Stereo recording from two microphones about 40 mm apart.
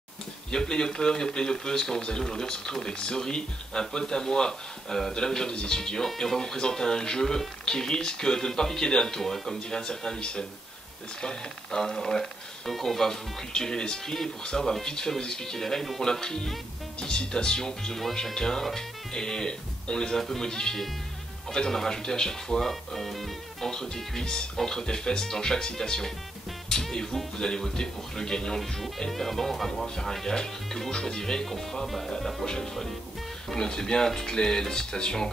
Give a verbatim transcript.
Yop les yoppers, yop les yoppeuses, comment vous allez? Aujourd'hui on se retrouve avec Zori, un pote à moi euh, de la maison des étudiants, et on va vous présenter un jeu qui risque de ne pas piquer des hannetons, hein, comme dirait un certain Lucien, n'est-ce pas? Ah, ouais. Donc on va vous culturer l'esprit, et pour ça on va vite fait vous expliquer les règles. Donc on a pris dix citations plus ou moins chacun, et on les a un peu modifiées. En fait on a rajouté à chaque fois euh, entre tes cuisses, entre tes fesses dans chaque citation. Et vous, vous allez voter pour le gagnant du jour, et le perdant aura droit à faire un gage que vous choisirez et qu'on fera bah, la prochaine fois du coup. Notez bien toutes les, les citations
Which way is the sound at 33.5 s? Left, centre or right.
Centre.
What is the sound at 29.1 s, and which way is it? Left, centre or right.
Music, centre.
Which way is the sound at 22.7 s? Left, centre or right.
Centre.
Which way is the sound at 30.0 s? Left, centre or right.
Centre.